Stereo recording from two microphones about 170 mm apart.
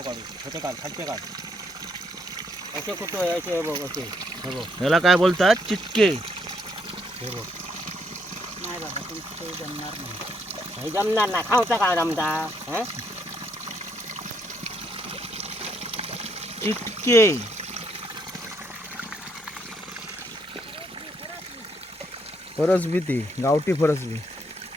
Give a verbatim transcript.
असे कुठं आहे असे बघ असे याला काय बोलतात चिटके हे बघ नाही बाबा तुमचं जमणार नाही जमणार नाही खाऊचा का जमता हा चिटके फरसबी ती गावठी फरसबी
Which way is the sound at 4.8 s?
Centre (ahead or behind).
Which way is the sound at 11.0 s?
10° right (ahead or behind).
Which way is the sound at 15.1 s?
35° right (ahead or behind).